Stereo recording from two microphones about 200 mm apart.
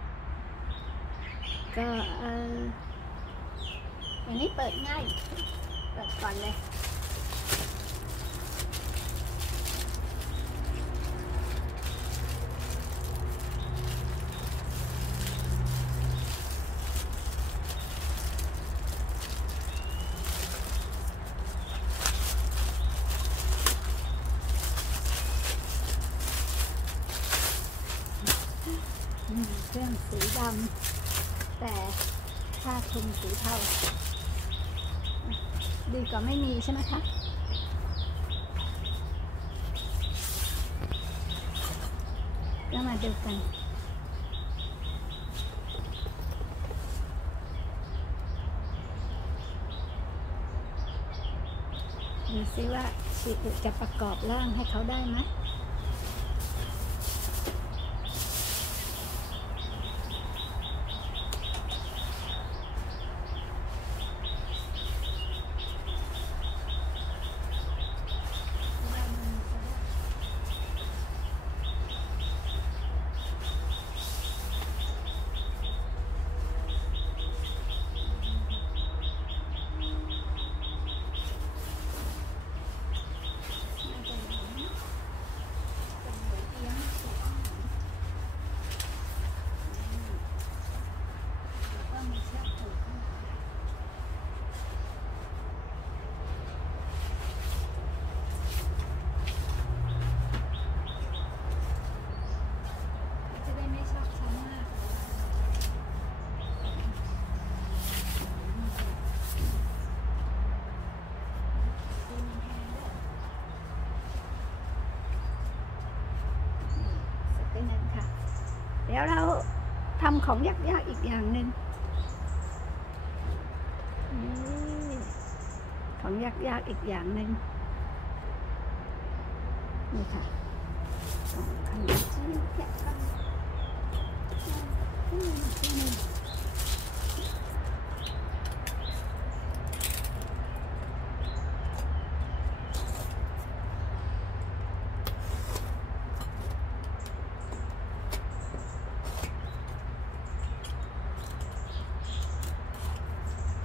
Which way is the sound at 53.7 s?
20° left (ahead or behind).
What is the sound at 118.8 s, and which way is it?
Speech, 10° right (ahead or behind).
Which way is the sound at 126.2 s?
10° left (ahead or behind).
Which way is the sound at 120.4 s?
40° left (ahead or behind).